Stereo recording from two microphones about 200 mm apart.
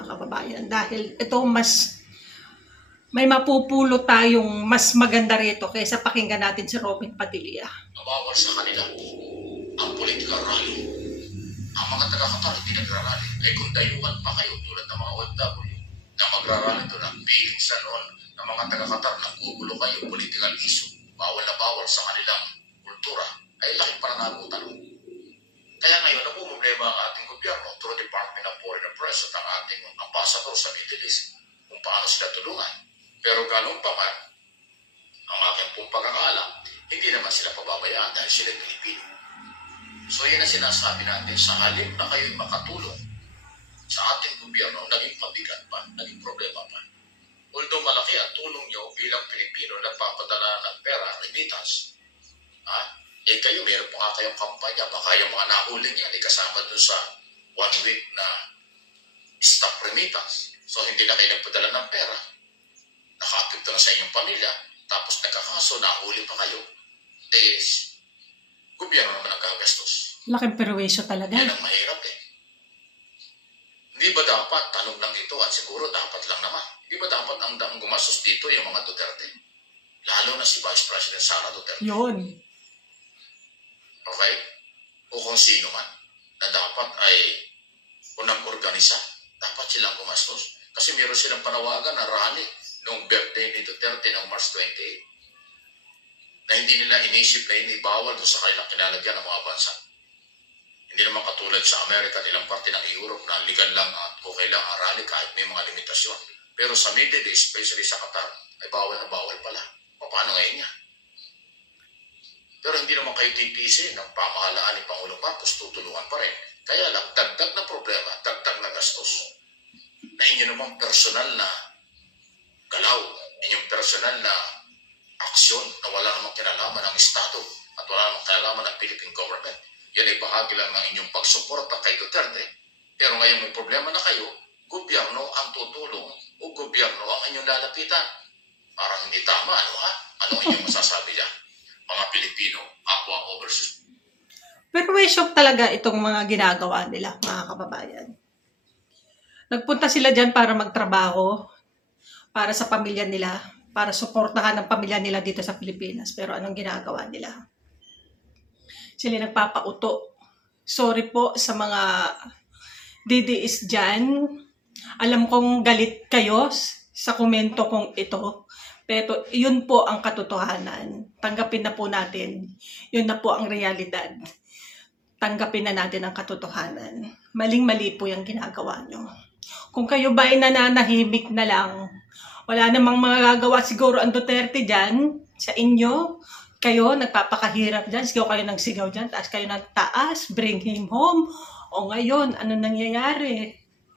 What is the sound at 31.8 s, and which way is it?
A man's voice, 20° left (ahead or behind).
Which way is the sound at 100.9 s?
20° left (ahead or behind).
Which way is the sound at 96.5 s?
20° left (ahead or behind).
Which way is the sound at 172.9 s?
5° left (ahead or behind).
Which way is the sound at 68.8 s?
20° left (ahead or behind).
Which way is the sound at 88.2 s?
20° left (ahead or behind).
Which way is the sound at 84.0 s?
20° left (ahead or behind).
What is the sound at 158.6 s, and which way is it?
A woman's voice, centre (ahead or behind).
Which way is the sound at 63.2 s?
20° left (ahead or behind).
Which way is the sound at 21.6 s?
20° left (ahead or behind).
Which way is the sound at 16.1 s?
20° left (ahead or behind).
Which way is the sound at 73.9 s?
20° left (ahead or behind).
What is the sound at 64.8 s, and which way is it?
A man's voice, 20° left (ahead or behind).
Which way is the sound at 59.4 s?
20° left (ahead or behind).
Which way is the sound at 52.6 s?
20° left (ahead or behind).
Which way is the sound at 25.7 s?
20° left (ahead or behind).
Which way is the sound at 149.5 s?
Centre (ahead or behind).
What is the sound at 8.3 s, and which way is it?
Speech, 20° left (ahead or behind).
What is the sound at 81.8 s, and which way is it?
Speech, centre (ahead or behind).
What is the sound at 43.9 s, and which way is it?
Speech, 20° left (ahead or behind).